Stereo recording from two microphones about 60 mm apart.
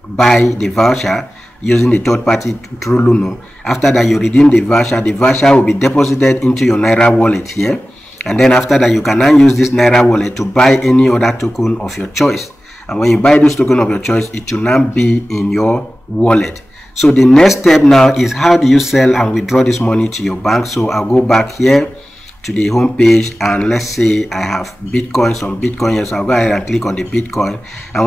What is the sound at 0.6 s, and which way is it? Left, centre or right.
Speech, centre.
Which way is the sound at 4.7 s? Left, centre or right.
Centre.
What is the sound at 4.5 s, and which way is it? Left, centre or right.
A man's voice, left.